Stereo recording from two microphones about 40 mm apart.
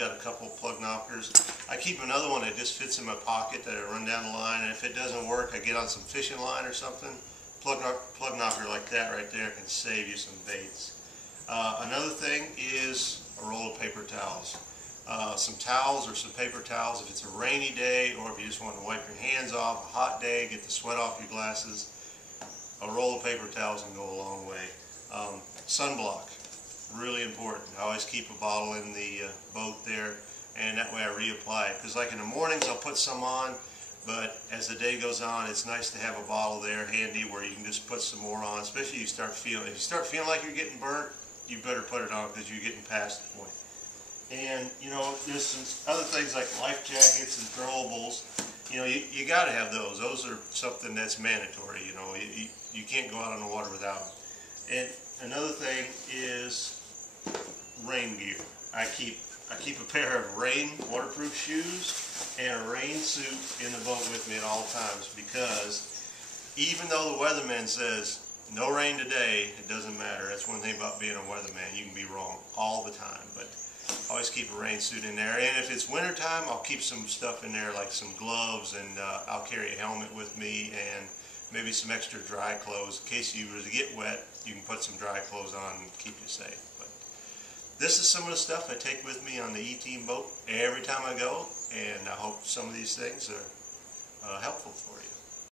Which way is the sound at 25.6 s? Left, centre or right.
Centre.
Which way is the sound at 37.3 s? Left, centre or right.
Centre.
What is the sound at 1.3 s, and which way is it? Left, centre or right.
A man's voice, centre.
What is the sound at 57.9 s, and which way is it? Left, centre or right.
A man's voice, centre.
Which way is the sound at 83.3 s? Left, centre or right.
Centre.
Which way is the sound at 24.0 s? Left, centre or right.
Centre.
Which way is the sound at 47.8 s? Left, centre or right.
Centre.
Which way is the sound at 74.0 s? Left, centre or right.
Centre.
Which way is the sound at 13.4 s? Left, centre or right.
Centre.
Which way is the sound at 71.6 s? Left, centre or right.
Centre.